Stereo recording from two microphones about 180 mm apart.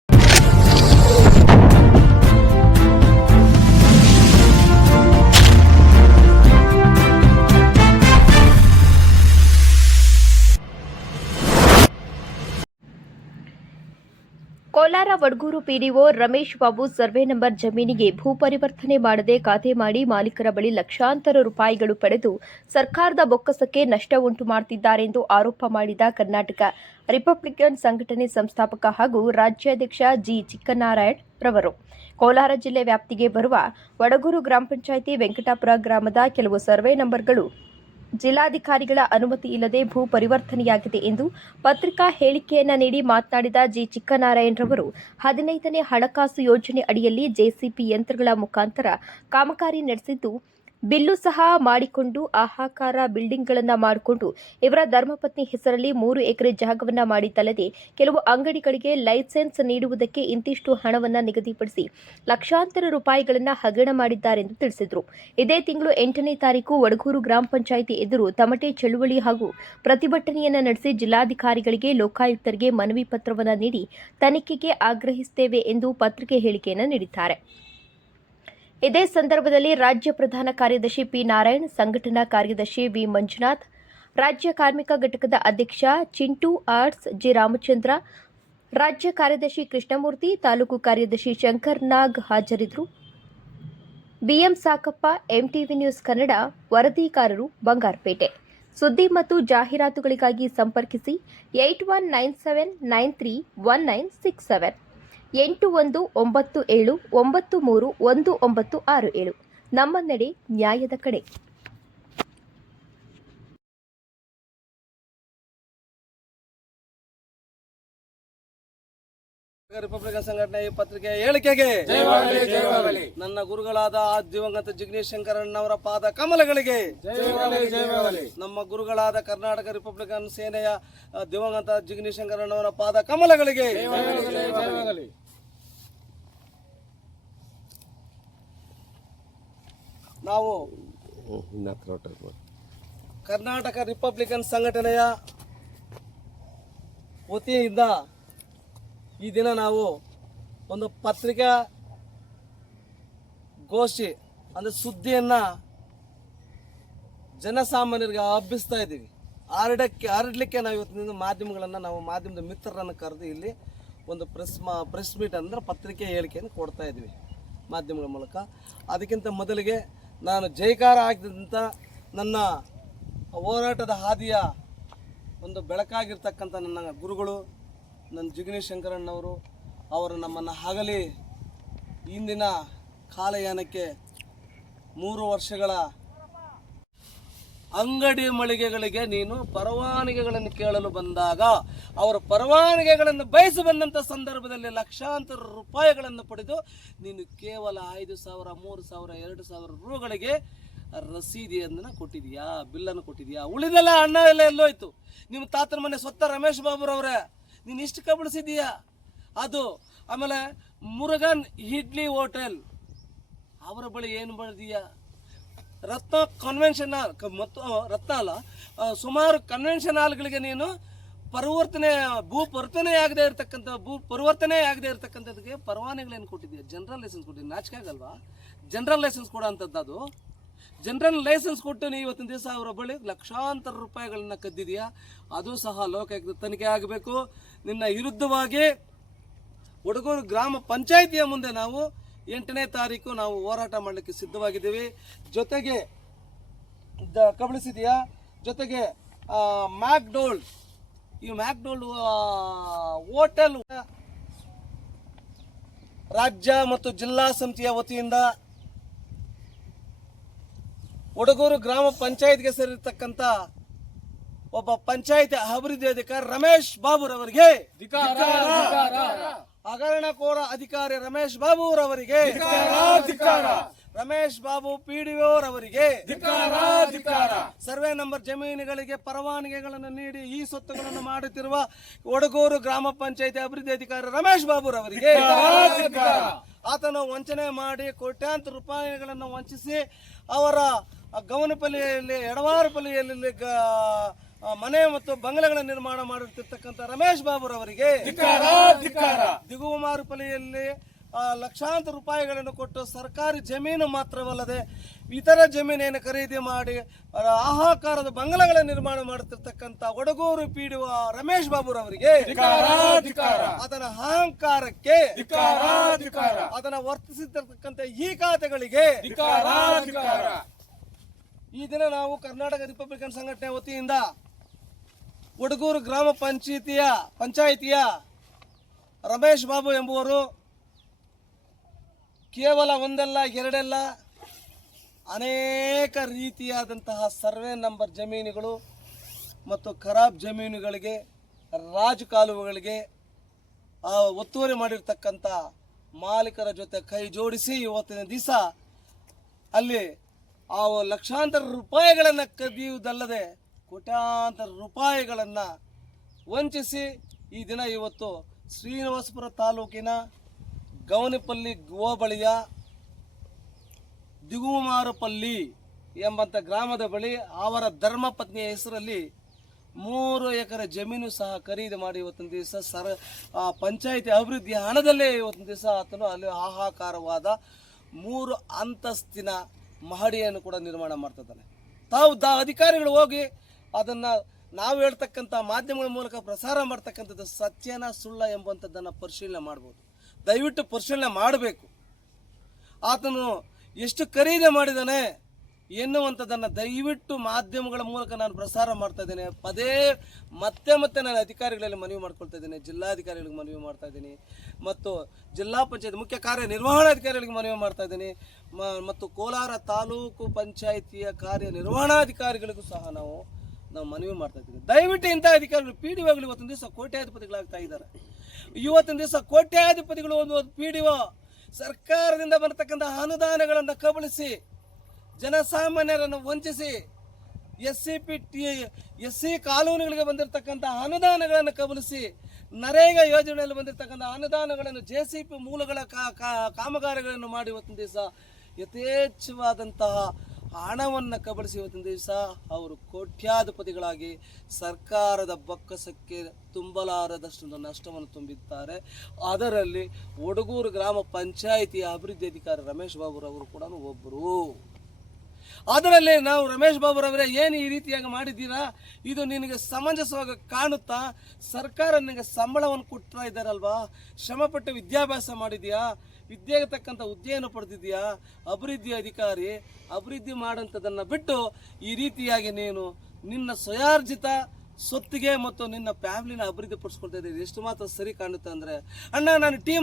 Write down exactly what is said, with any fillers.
Kolar Vadagur PDO Ramesh Babu survey number ಜಮೀನಿಗೆ ಭೂ ಪರಿವರ್ತನೆ ಮಾಡದೆ ಖಾತೆ ಮಾಡಿ ಮಾಲೀಕರ ಬಳಿ ಲಕ್ಷಾಂತರ ರೂಪಾಯಿಗಳು ಪಡೆದು ಸರ್ಕಾರದ ಬೊಕ್ಕಸಕ್ಕೆ ನಷ್ಟ ಉಂಟು ಮಾಡುತ್ತಿದ್ದಾರೆಂದು ಆರೋಪ ಮಾಡಿದ ಕರ್ನಾಟಕ ರಿಪಬ್ಲಿಕನ್ ಸಂಘಟನೆ ಸಂಸ್ಥಾಪಕ ಹಾಗೂ ರಾಜ್ಯಾಧ್ಯಕ್ಷ ಜಿ ಚಿಕ್ಕನಾರಾಯಣ್ ರವರು ಕೋಲಾರ ಜಿಲ್ಲೆ ವ್ಯಾಪ್ತಿಗೆ ಬರುವ ವಡಗೂರು ಗ್ರಾಮ ಪಂಚಾಯಿತಿ ವೆಂಕಟಾಪುರ ಗ್ರಾಮದ ಕೆಲವು ಸರ್ವೆ ನಂಬರ್ಗಳು ಜಿಲ್ಲಾಧಿಕಾರಿಗಳ ಅನುಮತಿ ಇಲ್ಲದೆ ಭೂ ಪರಿವರ್ತನೆಯಾಗಿದೆ ಎಂದು ಪತ್ರಿಕಾ ಹೇಳಿಕೆಯನ್ನು ನೀಡಿ ಮಾತನಾಡಿದ ಜಿ ಚಿಕ್ಕನಾರಾಯಣ್ ರವರು ಹದಿನೈದನೇ ಹಣಕಾಸು ಯೋಜನೆ ಅಡಿಯಲ್ಲಿ ಜೆಸಿಪಿ ಯಂತ್ರಗಳ ಮುಖಾಂತರ ಕಾಮಗಾರಿ ನಡೆಸಿದ್ದು ಬಿಲ್ಲು ಸಹ ಮಾಡಿಕೊಂಡು ಆಹಾಕಾರ ಬಿಲ್ಡಿಂಗ್ಗಳನ್ನು ಮಾಡಿಕೊಂಡು ಇವರ ಧರ್ಮಪತ್ನಿ ಹೆಸರಲ್ಲಿ ಮೂರು ಎಕರೆ ಜಾಗವನ್ನು ಮಾಡಿದ್ದಲ್ಲದೆ ಕೆಲವು ಅಂಗಡಿಗಳಿಗೆ ಲೈಸೆನ್ಸ್ ನೀಡುವುದಕ್ಕೆ ಇಂತಿಷ್ಟು ಹಣವನ್ನು ನಿಗದಿಪಡಿಸಿ ಲಕ್ಷಾಂತರ ರೂಪಾಯಿಗಳನ್ನು ಹಗರಣ ಮಾಡಿದ್ದಾರೆಂದು ತಿಳಿಸಿದರು. ಇದೇ ತಿಂಗಳು ಎಂಟನೇ ತಾರೀಕು ವಡಗೂರು ಗ್ರಾಮ ಪಂಚಾಯಿತಿ ಎದುರು ತಮಟೆ ಚಳುವಳಿ ಹಾಗೂ ಪ್ರತಿಭಟನೆಯನ್ನು ನಡೆಸಿ ಜಿಲ್ಲಾಧಿಕಾರಿಗಳಿಗೆ ಲೋಕಾಯುಕ್ತರಿಗೆ ಮನವಿ ಪತ್ರವನ್ನು ನೀಡಿ ತನಿಖೆಗೆ ಆಗ್ರಹಿಸುತ್ತೇವೆ ಎಂದು ಪತ್ರಿಕೆ ಹೇಳಿಕೆಯನ್ನು ನೀಡಿದ್ದಾರೆ. ಇದೇ ಸಂದರ್ಭದಲ್ಲಿ ರಾಜ್ಯ ಪ್ರಧಾನ ಕಾರ್ಯದರ್ಶಿ ಪಿ ನಾರಾಯಣ್, ಸಂಘಟನಾ ಕಾರ್ಯದರ್ಶಿ ವಿ ಮಂಜುನಾಥ್, ರಾಜ್ಯ ಕಾರ್ಮಿಕ ಘಟಕದ ಅಧ್ಯಕ್ಷ ಚಿಂಟು ಆರ್ಟ್ಸ್ ಜಿ ರಾಮಚಂದ್ರ, ರಾಜ್ಯ ಕಾರ್ಯದರ್ಶಿ ಕೃಷ್ಣಮೂರ್ತಿ, ತಾಲೂಕು ಕಾರ್ಯದರ್ಶಿ ಶಂಕರ್ ನಾಗ್ ಹಾಜರಿದ್ದರು. ಬಿಎಂ ಸಾಕಪ್ಪ, ಎಂಟಿವಿ ನ್ಯೂಸ್ ಕನ್ನಡ, ವರದಿಗಾರರು ಬಂಗಾರಪೇಟೆ. ಸುದ್ದಿ ಮತ್ತು ಜಾಹೀರಾತುಗಳಿಗಾಗಿ ಸಂಪರ್ಕಿಸಿ eight one nine seven nine three one nine six seven ಎಂಟು ಒಂದು ಒಂಬತ್ತು ಏಳು ಒಂಬತ್ತು ಮೂರು ಒಂದು ಒಂಬತ್ತು ಆರು ಏಳು. ನಮ್ಮ ನಡೆ ನ್ಯಾಯದ ಕಡೆ. ರಿಪಬ್ಲಿಕನ್ ಸಂಘಟನೆ ಈ ಪತ್ರಿಕೆ ಹೇಳಿಕೆಗೆ ನನ್ನ ಗುರುಗಳಾದ ದಿವಂಗತ ಜಿಗ್ನೇಶ್ ಶಂಕರಣ್ಣವರ ಪಾದ ಕಮಲಗಳಿಗೆ, ನಮ್ಮ ಗುರುಗಳಾದ ಕರ್ನಾಟಕ ರಿಪಬ್ಲಿಕನ್ ಸೇನೆಯ ದಿವಂಗತ ಜಿಗ್ನೇಶ್ ಶಂಕರಣ್ಣವರ ಪಾದ ಕಮಲಗಳಿಗೆ. ನಾವು ಕರ್ನಾಟಕ ರಿಪಬ್ಲಿಕನ್ ಸಂಘಟನೆಯ ವತಿಯಿಂದ ಈ ದಿನ ನಾವು ಒಂದು ಪತ್ರಿಕಾ ಗೋಷ್ಠಿ ಅಂದರೆ ಸುದ್ದಿಯನ್ನು ಜನಸಾಮಾನ್ಯರಿಗೆ ಹಬ್ಬಿಸ್ತಾ ಇದ್ದೀವಿ. ಹರಡಕ್ಕೆ ಹರಡಲಿಕ್ಕೆ ನಾವು ಇವತ್ತಿನ ಮಾಧ್ಯಮಗಳನ್ನು ನಾವು ಮಾಧ್ಯಮದ ಮಿತ್ರರನ್ನು ಕರೆದು ಇಲ್ಲಿ ಒಂದು ಪ್ರೆಸ್ ಮಾ ಪ್ರೆಸ್ ಮೀಟ್ ಅಂದರೆ ಪತ್ರಿಕೆ ಹೇಳಿಕೆಯನ್ನು ಕೊಡ್ತಾ ಇದ್ದೀವಿ ಮಾಧ್ಯಮಗಳ ಮೂಲಕ. ಅದಕ್ಕಿಂತ ಮೊದಲಿಗೆ ನಾನು ಜೈಕಾರ ಆಗಿದ್ದಂಥ ನನ್ನ ಹೋರಾಟದ ಹಾದಿಯ ಒಂದು ಬೆಳಕಾಗಿರ್ತಕ್ಕಂಥ ನನ್ನ ಗುರುಗಳು ನನ್ನ ಜಿಗ್ನೇಶ್ ಶಂಕರಣ್ಣವರು, ಅವರು ನಮ್ಮನ್ನು ಹಗಲಿ ಇಂದಿನ ಕಾಲಯಾನಕ್ಕೆ ಮೂರು ವರ್ಷಗಳ ಅಂಗಡಿ ಮಳಿಗೆಗಳಿಗೆ ನೀನು ಪರವಾನಗಿಗಳನ್ನು ಕೇಳಲು ಬಂದಾಗ ಅವರು ಪರವಾನಗಿಗಳನ್ನು ಬಯಸಿ ಬಂದಂಥ ಸಂದರ್ಭದಲ್ಲಿ ಲಕ್ಷಾಂತರ ರೂಪಾಯಿಗಳನ್ನು ಪಡೆದು ನೀನು ಕೇವಲ ಐದು ಸಾವಿರ ಮೂರು ಸಾವಿರ ಎರಡು ಸಾವಿರ ರೂಗಳಿಗೆ ರಸೀದಿಯನ್ನು ಕೊಟ್ಟಿದೆಯಾ, ಬಿಲ್ಲನ್ನು ಕೊಟ್ಟಿದೆಯಾ? ಉಳಿದೆಲ್ಲ ಹಣ ಎಲ್ಲ ಎಲ್ಲೋಯ್ತು. ನಿಮ್ಮ ತಾತನ ಮನೆ ಸ್ವತಃ ರಮೇಶ್ ಬಾಬುರವರೇ ನೀನು ಇಷ್ಟು ಕಬಳಿಸಿದೀಯಾ ಅದು. ಆಮೇಲೆ ಮುರುಗನ್ ಇಡ್ಲಿ ಹೋಟೆಲ್ ಅವರ ಬಳಿ ಏನು ಬಳಿದೀಯಾ? ರತ್ನ ಕನ್ವೆನ್ಷನ್ ಹಾಲ್ ಮತ್ತು ರತ್ನ ಅಲ್ಲ ಸುಮಾರು ಕನ್ವೆನ್ಷನ್ ಹಾಲ್ಗಳಿಗೆ ನೀನು ಪರಿವರ್ತನೆ ಭೂ ಪರಿವರ್ತನೆ ಆಗದೆ ಇರತಕ್ಕಂಥ ಭೂ ಪರಿವರ್ತನೆ ಆಗದೆ ಇರತಕ್ಕಂಥದ್ದಕ್ಕೆ ಪರವಾನಗಿಗಳೇನು ಕೊಟ್ಟಿದ್ದೀಯ? ಜನರಲ್ ಲೈಸೆನ್ಸ್ ಕೊಟ್ಟಿದ್ದೀನಿ. ನಾಚಿಕೆ ಆಗಲ್ವಾ ಜನರಲ್ ಲೈಸೆನ್ಸ್ ಕೊಡೋ ಅಂಥದ್ದು? ಅದು ಜನರಲ್ ಲೈಸೆನ್ಸ್ ಕೊಟ್ಟು ನೀವು ಇವತ್ತಿನ ದಿವಸ ಅವರ ಬಳಿ ಲಕ್ಷಾಂತರ ರೂಪಾಯಿಗಳನ್ನ ಕದ್ದಿದೆಯಾ? ಅದು ಸಹ ಲೋಕಾಯುಕ್ತ ತನಿಖೆ ಆಗಬೇಕು. ನಿನ್ನ ವಿರುದ್ಧವಾಗಿ ವಡಗೂರು ಗ್ರಾಮ ಪಂಚಾಯಿತಿಯ ಮುಂದೆ ನಾವು ಎಂಟನೇ ತಾರೀಕು ನಾವು ಹೋರಾಟ ಮಾಡಲಿಕ್ಕೆ ಸಿದ್ಧವಾಗಿದ್ದೀವಿ. ಜೊತೆಗೆ ಕಬಳಿಸಿದೆಯಾ? ಜೊತೆಗೆ ಮ್ಯಾಕ್ಡೋಲ್, ಈ ಮ್ಯಾಕ್ಡೋಲ್ ಹೋಟೆಲ್ ರಾಜ್ಯ ಮತ್ತು ಜಿಲ್ಲಾ ಸಮಿತಿಯ ವತಿಯಿಂದ ಒಡಗೂರು ಗ್ರಾಮ ಪಂಚಾಯತ್ಗೆ ಸೇರಿರ್ತಕ್ಕಂಥ ಒಬ್ಬ ಪಂಚಾಯತ್ ಅಭಿವೃದ್ಧಿ ಅಧಿಕಾರಿ ರಮೇಶ್ ಬಾಬುರವರಿಗೆ, ಹಗರಣಕೋರ ಅಧಿಕಾರಿ ರಮೇಶ್ ಬಾಬುರವರಿಗೆ, ರಮೇಶ್ ಬಾಬು ಪಿಡಿಒ ರವರಿಗೆ, ಸರ್ವೆ ನಂಬರ್ ಜಮೀನುಗಳಿಗೆ ಪರವಾನಗಿಗಳನ್ನು ನೀಡಿ ಈ ಸ್ವತ್ತುಗಳನ್ನು ಮಾಡುತ್ತಿರುವ ಒಡಗೂರು ಗ್ರಾಮ ಪಂಚಾಯತಿ ಅಭಿವೃದ್ಧಿ ಅಧಿಕಾರಿ ರಮೇಶ್ ಬಾಬು ರವರಿಗೆ, ಆತನು ವಂಚನೆ ಮಾಡಿ ಕೋಟ್ಯಾಂತರ ರೂಪಾಯಿಗಳನ್ನು ವಂಚಿಸಿ ಅವರ ಗಮನಪಲ್ಲಿಯಲ್ಲಿ ಎಡವಾರಪಲ್ಲಿಯಲ್ಲಿ ಮನೆ ಮತ್ತು ಬಂಗಲೆಗಳ ನಿರ್ಮಾಣ ಮಾಡುತ್ತಿರ್ತಕ್ಕಂಥ ರಮೇಶ್ ಬಾಬುರವರಿಗೆ, ದಿಗುಮಾರುಪಲ್ಲಿಯಲ್ಲಿ ಲಕ್ಷಾಂತರ ರೂಪಾಯಿಗಳನ್ನು ಕೊಟ್ಟು ಸರ್ಕಾರಿ ಜಮೀನು ಮಾತ್ರವಲ್ಲದೆ ಇತರ ಜಮೀನೇನು ಖರೀದಿ ಮಾಡಿ ಆಹಾಕಾರದ ಬಂಗಲೆಗಳ ನಿರ್ಮಾಣ ಮಾಡುತ್ತಿರ್ತಕ್ಕಂಥ ಒಡಗೂರು ಪಿಡಿಒ ರಮೇಶ್ ಬಾಬುರವರಿಗೆ, ಅದರ ಅಹಂಕಾರಕ್ಕೆ, ಅದನ್ನ ವರ್ತಿಸುತ್ತಿರ್ತಕ್ಕಂಥ ಈ ಖಾತೆಗಳಿಗೆ ಈ ದಿನ ನಾವು ಕರ್ನಾಟಕ ರಿಪಬ್ಲಿಕನ್ ಸಂಘಟನೆ ವತಿಯಿಂದ ಒಡಗೂರು ಗ್ರಾಮ ಪಂಚಾಯಿತಿಯ ಪಂಚಾಯಿತಿಯ ರಮೇಶ್ ಬಾಬು ಎಂಬುವರು ಕೇವಲ ಒಂದಲ್ಲ ಎರಡಲ್ಲ ಅನೇಕ ರೀತಿಯಾದಂತಹ ಸರ್ವೆ ನಂಬರ್ ಜಮೀನುಗಳು ಮತ್ತು ಖರಾಬ್ ಜಮೀನುಗಳಿಗೆ, ರಾಜು ಕಾಲುವೆಗಳಿಗೆ ಒತ್ತುವರಿ ಮಾಡಿರ್ತಕ್ಕಂಥ ಮಾಲೀಕರ ಜೊತೆ ಕೈ ಜೋಡಿಸಿ ಇವತ್ತಿನ ದಿವಸ ಅಲ್ಲಿ ಆ ಲಕ್ಷಾಂತರ ರೂಪಾಯಿಗಳನ್ನು ಕದಿಯುವುದಲ್ಲದೆ ಕೋಟ್ಯಾಂತರ ರೂಪಾಯಿಗಳನ್ನು ವಂಚಿಸಿ ಈ ದಿನ ಇವತ್ತು ಶ್ರೀನಿವಾಸಪುರ ತಾಲೂಕಿನ ಗವನಿಪಲ್ಲಿ ಹೋಬಳಿಯ ದಿಗುಮಾರುಪಲ್ಲಿ ಎಂಬಂಥ ಗ್ರಾಮದ ಬಳಿ ಅವರ ಧರ್ಮಪತ್ನಿಯ ಹೆಸರಲ್ಲಿ ಮೂರು ಎಕರೆ ಜಮೀನು ಸಹ ಖರೀದಿ ಮಾಡಿ ಇವತ್ತಿನ ದಿವಸ ಸರ ಪಂಚಾಯಿತಿ ಅಭಿವೃದ್ಧಿಯ ಹಣದಲ್ಲೇ ಇವತ್ತಿನ ದಿವಸ ಆತನು ಅಲ್ಲಿ ಹಾಹಾಕಾರವಾದ ಮೂರು ಅಂತಸ್ತಿನ ಮಹಡಿಯನ್ನು ಕೂಡ ನಿರ್ಮಾಣ ಮಾಡ್ತಿದ್ದಾನೆ. ತಾವು ದ ಅಧಿಕಾರಿಗಳು ಹೋಗಿ ಅದನ್ನು ನಾವು ಹೇಳ್ತಕ್ಕಂಥ ಮಾಧ್ಯಮಗಳ ಮೂಲಕ ಪ್ರಸಾರ ಮಾಡ್ತಕ್ಕಂಥದ್ದು ಸತ್ಯನ ಸುಳ್ಳ ಎಂಬಂಥದ್ದನ್ನು ಪರಿಶೀಲನೆ ಮಾಡ್ಬೋದು. ದಯವಿಟ್ಟು ಪರಿಶೀಲನೆ ಮಾಡಬೇಕು. ಆತನು ಎಷ್ಟು ಖರೀದಿ ಮಾಡಿದ್ದಾನೆ ಎನ್ನುವಂಥದ್ದನ್ನು ದಯವಿಟ್ಟು ಮಾಧ್ಯಮಗಳ ಮೂಲಕ ನಾನು ಪ್ರಸಾರ ಮಾಡ್ತಾ ಇದ್ದೇನೆ. ಪದೇ ಮತ್ತೆ ಮತ್ತೆ ನಾನು ಅಧಿಕಾರಿಗಳಲ್ಲಿ ಮನವಿ ಮಾಡ್ಕೊಳ್ತಾ ಇದ್ದೇನೆ, ಜಿಲ್ಲಾಧಿಕಾರಿಗಳಿಗೆ ಮನವಿ ಮಾಡ್ತಾ ಇದ್ದೀನಿ ಮತ್ತು ಜಿಲ್ಲಾ ಪಂಚಾಯತ್ ಮುಖ್ಯ ಕಾರ್ಯನಿರ್ವಹಣಾಧಿಕಾರಿಗಳಿಗೆ ಮನವಿ ಮಾಡ್ತಾ ಇದ್ದೀನಿ ಮತ್ತು ಕೋಲಾರ ತಾಲೂಕು ಪಂಚಾಯಿತಿಯ ಕಾರ್ಯನಿರ್ವಹಣಾಧಿಕಾರಿಗಳಿಗೂ ಸಹ ನಾವು ನಾವು ಮನವಿ ಮಾಡ್ತಾ ಇದ್ದೀವಿ. ದಯವಿಟ್ಟು ಇಂಥ ಅಧಿಕಾರಿಗಳು ಪಿ ಡಿ ಒಗಳು ಇವತ್ತಿನ ದಿವಸ ಕೋಟ್ಯಾಧಿಪತಿಗಳಾಗ್ತಾ ಇದ್ದಾರೆ. ಇವತ್ತಿನ ದಿವಸ ಕೋಟ್ಯಾಧಿಪತಿಗಳು ಒಂದು ಪಿ ಡಿ ಒ ಸರ್ಕಾರದಿಂದ ಬರತಕ್ಕಂಥ ಅನುದಾನಗಳನ್ನು ಕಬಳಿಸಿ ಜನಸಾಮಾನ್ಯರನ್ನು ವಂಚಿಸಿ S C P T S C ಕಾನೂನುಗಳಿಗೆ ಬಂದಿರತಕ್ಕಂಥ ಅನುದಾನಗಳನ್ನು ಕಬಳಿಸಿ ನರೇಗಾ ಯೋಜನೆಯಲ್ಲಿ ಬಂದಿರತಕ್ಕಂಥ ಅನುದಾನಗಳನ್ನು ಜೆ ಸಿ ಪಿ ಮೂಲಗಳ ಕಾಮಗಾರಿಗಳನ್ನು ಮಾಡಿ ಇವತ್ತಿನ ದಿವಸ ಯಥೇಚ್ಛವಾದಂತಹ ಹಣವನ್ನು ಕಬಳಿಸಿ ಇವತ್ತಿನ ದಿವಸ ಅವರು ಕೋಟ್ಯಾಧಿಪತಿಗಳಾಗಿ ಸರ್ಕಾರದ ಬೊಕ್ಕಸಕ್ಕೆ ತುಂಬಲಾರದಷ್ಟು ನಷ್ಟವನ್ನು ತುಂಬಿದ್ದಾರೆ. ಅದರಲ್ಲಿ ಒಡಗೂರು ಗ್ರಾಮ ಪಂಚಾಯಿತಿಯ ಅಭಿವೃದ್ಧಿ ಅಧಿಕಾರಿ ರಮೇಶ್ ಬಾಬುರವರು ಕೂಡ ಒಬ್ಬರು. ಅದರಲ್ಲಿ ನಾವು ರಮೇಶ್ ಬಾಬುರವರೇ ಏನು ಈ ರೀತಿಯಾಗಿ ಮಾಡಿದ್ದೀರಾ, ಇದು ನಿನಗೆ ಸಮಂಜಸವಾಗಿ ಕಾಣುತ್ತಾ? ಸರ್ಕಾರ ನಿನಗೆ ಸಂಬಳವನ್ನು ಕೊಡ್ತಾ ಇದ್ದಾರಲ್ವಾ, ಶ್ರಮಪಟ್ಟು ವಿದ್ಯಾಭ್ಯಾಸ ಮಾಡಿದೆಯಾ, ವಿದ್ಯೆಗೆ ತಕ್ಕಂಥ ಹುದ್ದೆಯನ್ನು ಪಡೆದಿದೆಯಾ, ಅಭಿವೃದ್ಧಿ ಅಧಿಕಾರಿ ಅಭಿವೃದ್ಧಿ ಮಾಡೋಂಥದ್ದನ್ನು ಬಿಟ್ಟು ಈ ರೀತಿಯಾಗಿ ನೀನು ನಿನ್ನ ಸ್ವಯಾರ್ಜಿತ ಸೊತ್ತಿಗೆ ಮತ್ತು ನಿನ್ನ ಫ್ಯಾಮಿಲಿನ ಅಭಿವೃದ್ಧಿ ಪಡಿಸ್ಕೊಳ್ತಾ ಇದ್ದೀರಿ. ಎಷ್ಟು ಮಾತ್ರ ಸರಿ ಕಾಣುತ್ತೆ ಅಂದರೆ, ಅಣ್ಣ ನಾನು ಟೀಮ್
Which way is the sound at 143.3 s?
Centre (ahead or behind).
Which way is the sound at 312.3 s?
10° right (ahead or behind).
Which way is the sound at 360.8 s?
Centre (ahead or behind).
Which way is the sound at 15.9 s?
5° right (ahead or behind).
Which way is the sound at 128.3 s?
Centre (ahead or behind).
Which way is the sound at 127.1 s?
15° right (ahead or behind).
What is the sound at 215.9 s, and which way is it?
A man's voice, centre (ahead or behind).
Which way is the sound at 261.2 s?
Centre (ahead or behind).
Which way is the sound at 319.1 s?
15° left (ahead or behind).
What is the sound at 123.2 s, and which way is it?
A man's voice, centre (ahead or behind).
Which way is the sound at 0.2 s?
Centre (ahead or behind).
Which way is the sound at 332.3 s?
Centre (ahead or behind).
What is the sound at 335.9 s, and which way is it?
A man's voice, 5° left (ahead or behind).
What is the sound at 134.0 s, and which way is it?
Speech, 15° left (ahead or behind).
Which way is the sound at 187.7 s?
Centre (ahead or behind).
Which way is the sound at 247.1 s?
Centre (ahead or behind).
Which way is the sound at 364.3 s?
5° left (ahead or behind).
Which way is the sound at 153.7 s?
Centre (ahead or behind).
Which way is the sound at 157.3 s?
Centre (ahead or behind).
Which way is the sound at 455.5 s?
Centre (ahead or behind).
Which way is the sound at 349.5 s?
Centre (ahead or behind).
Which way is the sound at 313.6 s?
Centre (ahead or behind).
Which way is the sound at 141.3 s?
50° right (ahead or behind).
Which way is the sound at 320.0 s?
10° right (ahead or behind).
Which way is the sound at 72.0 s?
10° right (ahead or behind).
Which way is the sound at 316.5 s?
Centre (ahead or behind).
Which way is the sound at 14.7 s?
10° right (ahead or behind).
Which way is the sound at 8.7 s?
Centre (ahead or behind).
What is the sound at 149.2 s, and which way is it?
Speech, 5° right (ahead or behind).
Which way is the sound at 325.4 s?
Centre (ahead or behind).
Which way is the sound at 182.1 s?
Centre (ahead or behind).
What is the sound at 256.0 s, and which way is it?
Speech, centre (ahead or behind).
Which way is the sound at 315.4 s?
15° right (ahead or behind).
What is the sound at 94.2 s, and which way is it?
A woman's voice, 15° right (ahead or behind).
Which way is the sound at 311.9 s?
Centre (ahead or behind).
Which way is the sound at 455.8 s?
Centre (ahead or behind).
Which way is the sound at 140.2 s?
Centre (ahead or behind).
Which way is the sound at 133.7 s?
15° right (ahead or behind).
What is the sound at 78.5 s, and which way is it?
A woman's voice, 10° right (ahead or behind).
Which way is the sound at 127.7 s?
15° left (ahead or behind).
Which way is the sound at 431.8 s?
5° left (ahead or behind).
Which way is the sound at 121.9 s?
15° right (ahead or behind).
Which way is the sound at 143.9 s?
5° right (ahead or behind).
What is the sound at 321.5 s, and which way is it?
A man's voice, centre (ahead or behind).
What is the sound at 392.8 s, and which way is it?
A man's voice, centre (ahead or behind).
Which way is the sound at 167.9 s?
Centre (ahead or behind).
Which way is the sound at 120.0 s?
Centre (ahead or behind).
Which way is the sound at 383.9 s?
Centre (ahead or behind).